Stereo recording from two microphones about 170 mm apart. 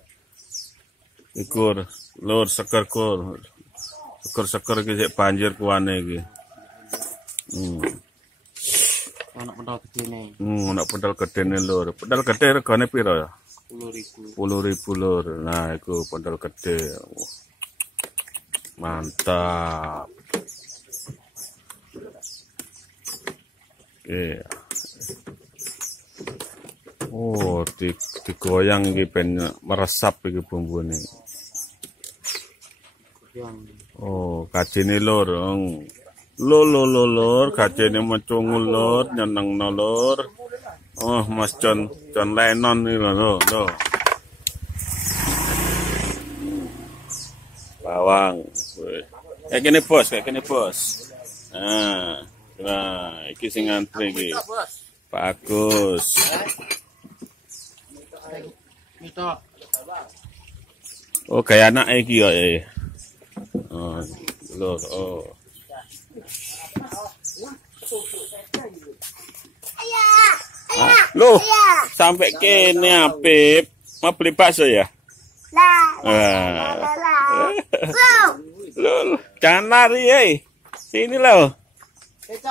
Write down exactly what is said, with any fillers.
Ikur lor sakar kor sakar sakar ke cek panjir kuane ke. Hmm. Anak pedal gede nih. Hmm, anak pedal gede nih lor. Pedal gede regane piro ya? Sepuluh ribu. Sepuluh ribu lor. Nah, itu pedal gede. Mantap. Oke. Oh, di, digoyang iki ben meresap iki bumbune. Oh, kajine lur. Lo lo lo lur, kajine mencungul lur, nyenengno lur. Oh, Mas John John Lennon iki lho, lho. Bawang. Kayak gini bos, kayak gini bos. Nah, nah, iki sing ngantri iki. Pak Agus. Oh, kayak anak iki ya. Oh, lho, oh. Ah, loh, sampai kene Apip. Mau beli bakso ya? Lah. Loh, jangan lari, eh. Sini loh.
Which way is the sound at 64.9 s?
5° left (ahead or behind).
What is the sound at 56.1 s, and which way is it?
Speech, 55° left (ahead or behind).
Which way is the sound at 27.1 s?
15° left (ahead or behind).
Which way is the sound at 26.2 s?
5° left (ahead or behind).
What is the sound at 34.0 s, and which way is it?
A man's voice, 15° left (ahead or behind).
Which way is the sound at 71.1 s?
20° left (ahead or behind).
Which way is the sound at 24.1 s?
15° left (ahead or behind).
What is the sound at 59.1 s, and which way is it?
Speech, 5° right (ahead or behind).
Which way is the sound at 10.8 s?
5° left (ahead or behind).